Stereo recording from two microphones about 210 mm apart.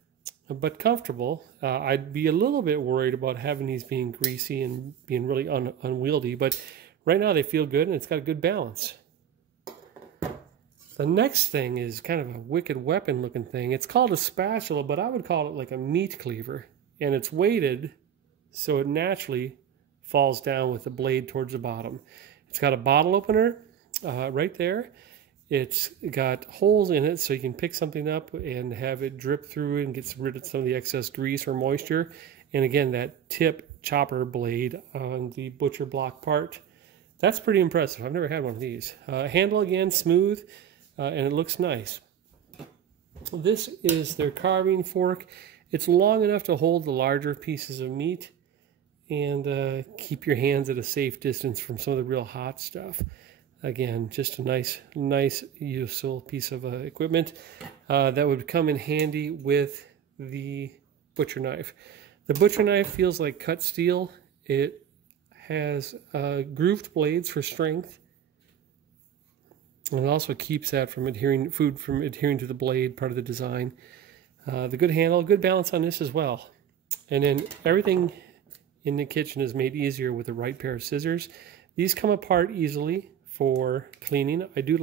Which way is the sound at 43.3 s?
55° right (ahead or behind).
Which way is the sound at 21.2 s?
50° right (ahead or behind).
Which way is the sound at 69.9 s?
50° right (ahead or behind).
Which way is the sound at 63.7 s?
50° right (ahead or behind).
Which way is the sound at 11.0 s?
50° right (ahead or behind).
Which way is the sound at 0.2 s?
50° right (ahead or behind).